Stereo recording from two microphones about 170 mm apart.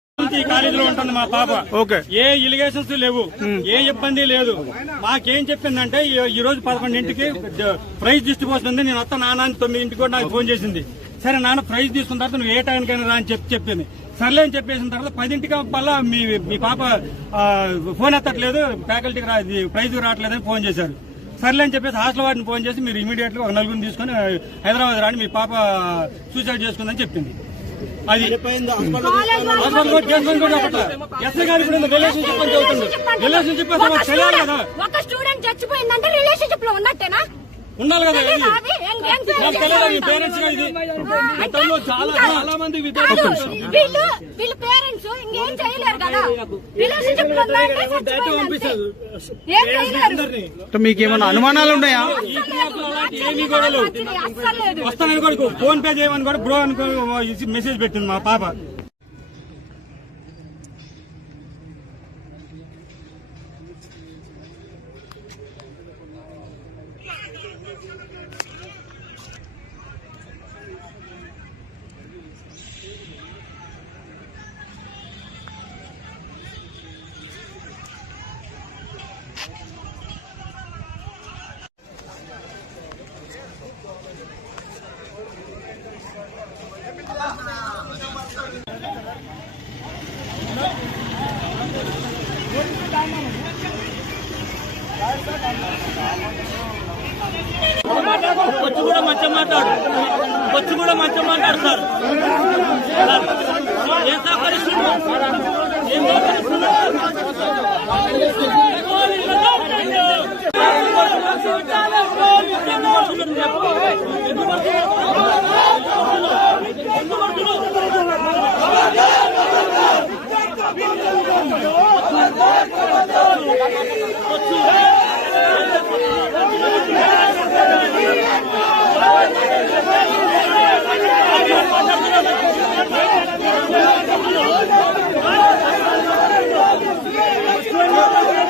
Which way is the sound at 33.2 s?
20° right (ahead or behind).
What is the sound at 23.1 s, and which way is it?
A man's voice, 15° right (ahead or behind).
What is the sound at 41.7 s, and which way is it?
A man's voice, 25° right (ahead or behind).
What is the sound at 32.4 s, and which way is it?
Speech, centre (ahead or behind).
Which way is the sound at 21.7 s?
15° right (ahead or behind).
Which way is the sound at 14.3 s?
20° right (ahead or behind).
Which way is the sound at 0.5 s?
15° right (ahead or behind).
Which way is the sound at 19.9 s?
20° right (ahead or behind).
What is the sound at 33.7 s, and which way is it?
A man's voice, centre (ahead or behind).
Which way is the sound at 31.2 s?
20° right (ahead or behind).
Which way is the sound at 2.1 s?
15° right (ahead or behind).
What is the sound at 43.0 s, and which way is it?
A man's voice, 15° right (ahead or behind).